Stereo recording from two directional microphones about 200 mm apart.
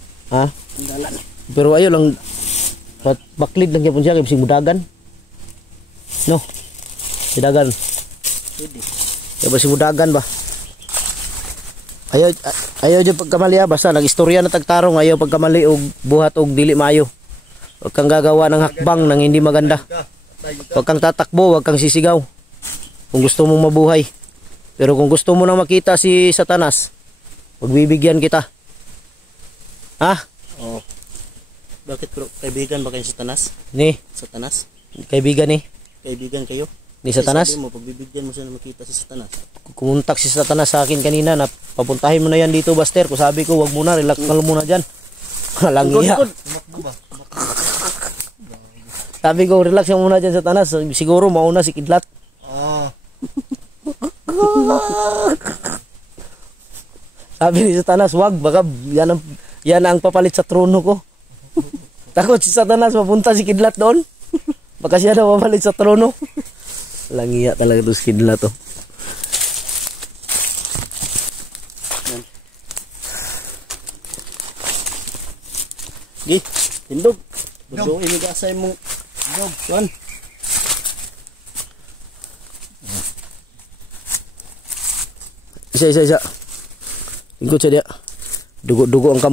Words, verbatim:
Ha? Dalan. Pero ayo lang baklid lang gyapon siya kay bising mudagan. No. Mudagan. Pwede. Ya bising mudagan ba? Ayaw ayaw jud pagkamali basta nag-istorya na tagtarong, ayaw pagkamali og buhat og dili maayo. Huwag kang gagawa ng hakbang nang hindi maganda. Huwag kang tatakbo, huwag kang sisigaw. Kung gusto mong mabuhay. Pero kung gusto mo nang makita si Satanas, pagbibigyan kita. Ha? Oo. Bakit bro? Kaibigan ba kayo si Satanas? Ni? Satanas? Kaibigan ni? Kaibigan kayo? Ni Satanas? Sabi mo, pagbibigyan mo siya na makita si Satanas. Kumuntak si Satanas sa akin kanina na papuntahin mo na yan dito, Buster. Kung sabi ko, wag muna, relax ka muna dyan. Langiya. Sabi ko, relax ka muna dyan, Satanas. Siguro mauna si Kidlat. Ah. Sabi ni Satanas, wag, baka yan ang, yan ang papalit sa trono ko. Takot si Satanas, mapunta si Kidlat doon. Baka siya na papalit sa trono. Langiya talaga ito si Kidlat to. Gi, tindog. Tindog ini gasay mo. Tindog, kuan. Isa isa isa. Ikut saja. Dugo-dugo ang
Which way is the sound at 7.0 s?
30° left (ahead or behind).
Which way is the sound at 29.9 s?
Centre (ahead or behind).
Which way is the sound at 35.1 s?
5° left (ahead or behind).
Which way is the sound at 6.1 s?
35° left (ahead or behind).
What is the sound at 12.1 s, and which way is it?
A man's voice, 15° right (ahead or behind).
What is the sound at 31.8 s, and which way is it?
Speech, 10° right (ahead or behind).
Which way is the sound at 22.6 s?
10° left (ahead or behind).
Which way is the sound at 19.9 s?
55° left (ahead or behind).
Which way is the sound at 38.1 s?
15° right (ahead or behind).